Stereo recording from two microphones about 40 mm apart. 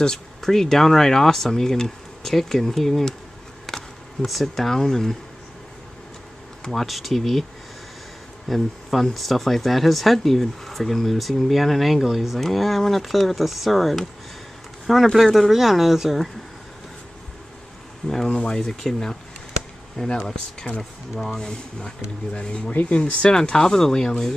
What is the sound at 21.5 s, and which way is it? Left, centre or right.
Speech, left.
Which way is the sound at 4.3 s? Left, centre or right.
Centre.